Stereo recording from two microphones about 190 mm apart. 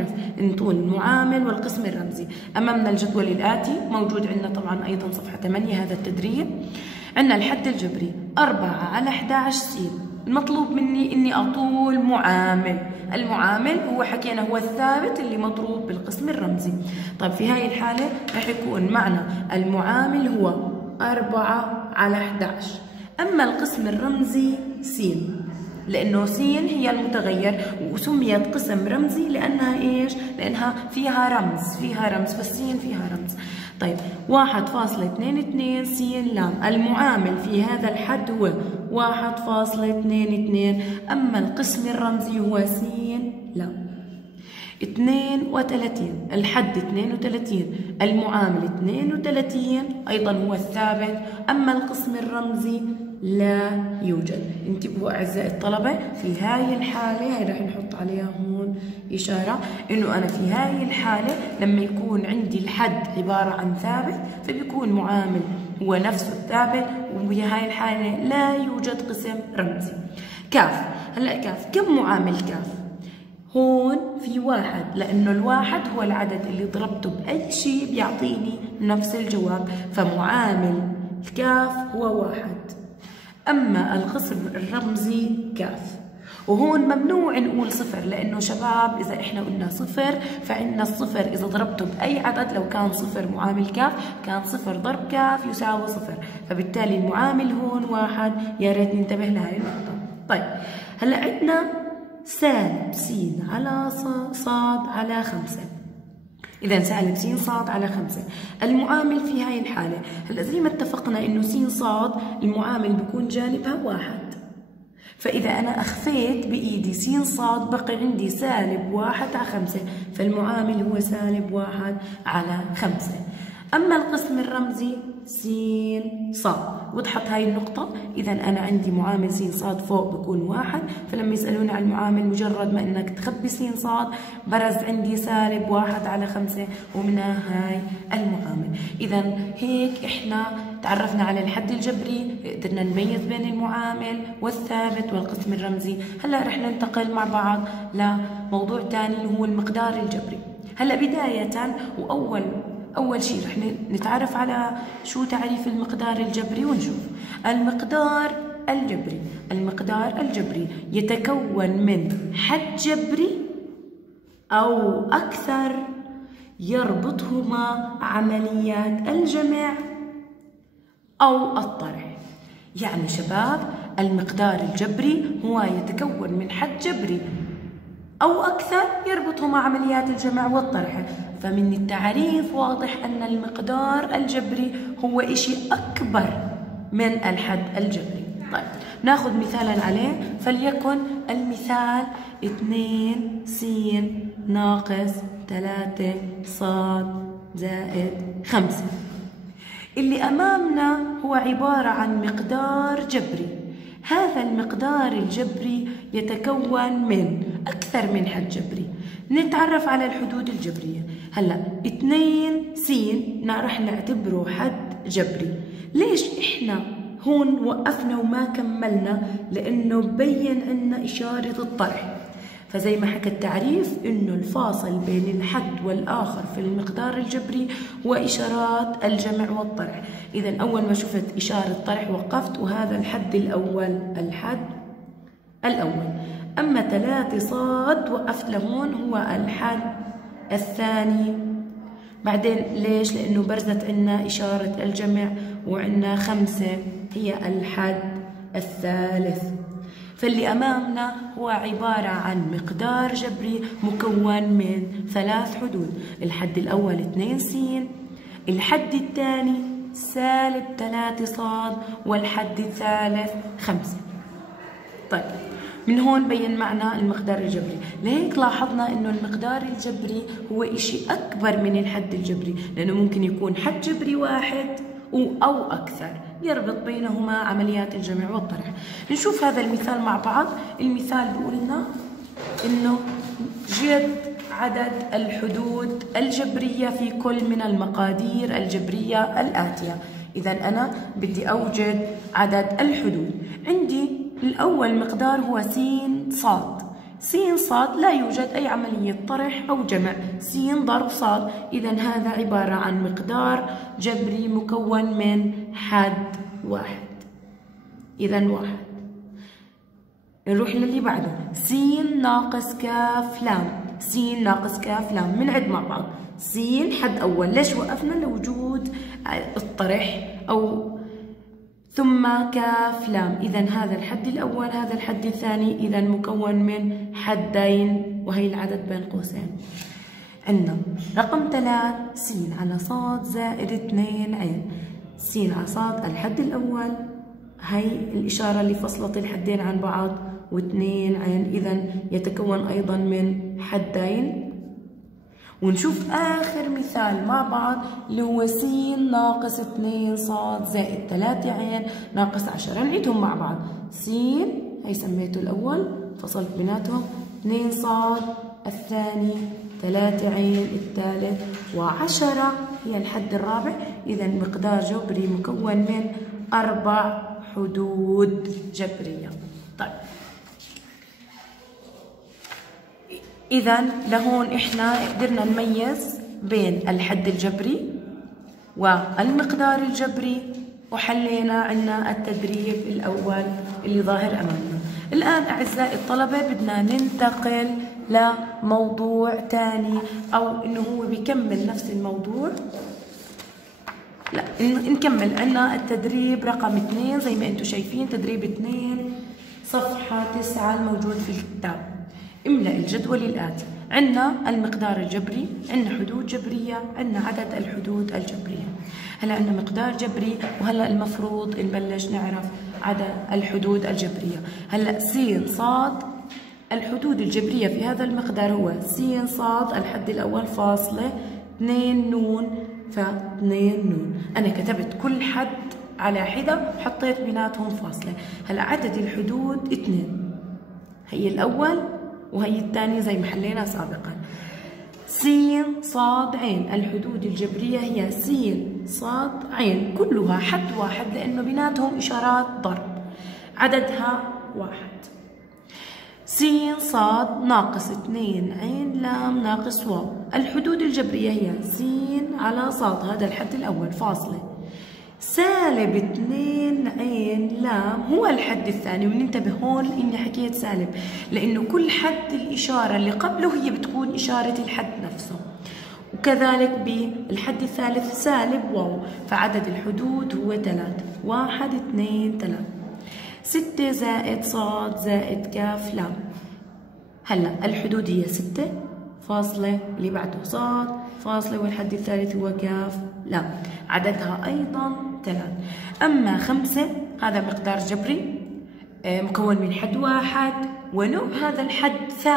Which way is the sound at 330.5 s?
15° left (ahead or behind).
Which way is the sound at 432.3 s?
5° right (ahead or behind).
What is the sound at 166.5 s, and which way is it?
A woman's voice, 5° left (ahead or behind).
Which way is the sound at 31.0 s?
10° left (ahead or behind).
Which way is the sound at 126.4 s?
Centre (ahead or behind).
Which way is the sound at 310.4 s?
5° left (ahead or behind).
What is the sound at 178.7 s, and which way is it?
A woman's voice, 5° left (ahead or behind).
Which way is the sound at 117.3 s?
10° left (ahead or behind).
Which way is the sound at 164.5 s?
5° left (ahead or behind).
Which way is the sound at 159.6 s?
5° left (ahead or behind).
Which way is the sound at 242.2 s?
Centre (ahead or behind).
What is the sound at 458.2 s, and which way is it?
A woman's voice, centre (ahead or behind).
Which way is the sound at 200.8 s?
5° left (ahead or behind).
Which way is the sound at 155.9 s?
Centre (ahead or behind).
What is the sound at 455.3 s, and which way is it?
A woman's voice, centre (ahead or behind).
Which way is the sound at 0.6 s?
5° right (ahead or behind).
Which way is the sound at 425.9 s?
5° right (ahead or behind).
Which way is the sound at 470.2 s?
Centre (ahead or behind).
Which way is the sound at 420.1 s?
15° right (ahead or behind).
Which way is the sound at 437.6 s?
Centre (ahead or behind).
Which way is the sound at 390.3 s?
5° right (ahead or behind).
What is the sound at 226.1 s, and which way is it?
A woman's voice, 5° left (ahead or behind).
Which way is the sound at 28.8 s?
5° right (ahead or behind).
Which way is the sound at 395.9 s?
15° left (ahead or behind).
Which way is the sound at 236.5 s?
5° left (ahead or behind).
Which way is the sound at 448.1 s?
5° left (ahead or behind).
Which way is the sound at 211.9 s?
Centre (ahead or behind).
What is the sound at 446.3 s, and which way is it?
Music, centre (ahead or behind).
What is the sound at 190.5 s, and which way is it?
A woman's voice, 5° right (ahead or behind).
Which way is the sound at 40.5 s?
5° right (ahead or behind).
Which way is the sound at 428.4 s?
5° right (ahead or behind).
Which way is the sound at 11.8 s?
5° right (ahead or behind).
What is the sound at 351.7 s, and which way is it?
A woman's voice, 20° left (ahead or behind).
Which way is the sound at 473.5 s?
5° left (ahead or behind).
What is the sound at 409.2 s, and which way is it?
A woman's voice, centre (ahead or behind).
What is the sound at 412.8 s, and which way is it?
A woman's voice, 10° right (ahead or behind).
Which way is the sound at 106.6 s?
10° left (ahead or behind).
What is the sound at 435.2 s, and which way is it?
A woman's voice, centre (ahead or behind).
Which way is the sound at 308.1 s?
5° left (ahead or behind).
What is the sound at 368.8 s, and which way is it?
A woman's voice, centre (ahead or behind).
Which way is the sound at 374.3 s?
Centre (ahead or behind).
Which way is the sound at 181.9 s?
Centre (ahead or behind).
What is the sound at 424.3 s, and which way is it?
A woman's voice, 10° right (ahead or behind).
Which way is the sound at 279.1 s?
Centre (ahead or behind).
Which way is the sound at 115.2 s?
10° left (ahead or behind).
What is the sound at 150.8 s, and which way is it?
Mantra, 5° left (ahead or behind).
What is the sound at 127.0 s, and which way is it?
A woman's voice, 10° left (ahead or behind).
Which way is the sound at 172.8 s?
10° left (ahead or behind).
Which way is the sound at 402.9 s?
5° left (ahead or behind).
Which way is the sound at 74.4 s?
5° left (ahead or behind).